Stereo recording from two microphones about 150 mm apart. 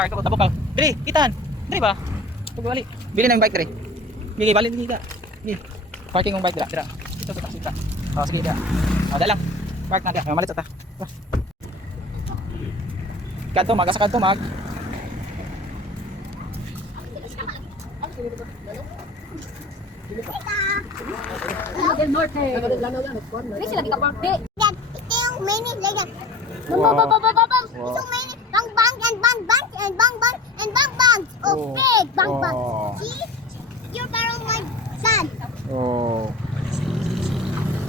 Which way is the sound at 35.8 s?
35° right (ahead or behind).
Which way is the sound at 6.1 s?
30° right (ahead or behind).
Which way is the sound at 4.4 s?
50° right (ahead or behind).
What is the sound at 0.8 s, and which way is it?
Speech, 25° right (ahead or behind).